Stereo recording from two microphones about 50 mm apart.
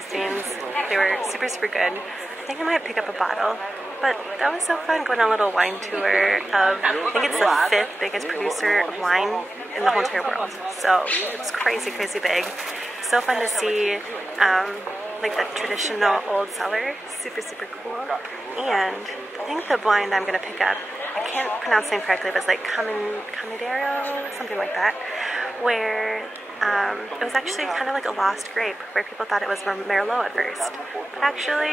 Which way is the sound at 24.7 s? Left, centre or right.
Centre.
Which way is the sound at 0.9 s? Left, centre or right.
Centre.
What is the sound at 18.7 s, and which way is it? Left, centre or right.
Speech, centre.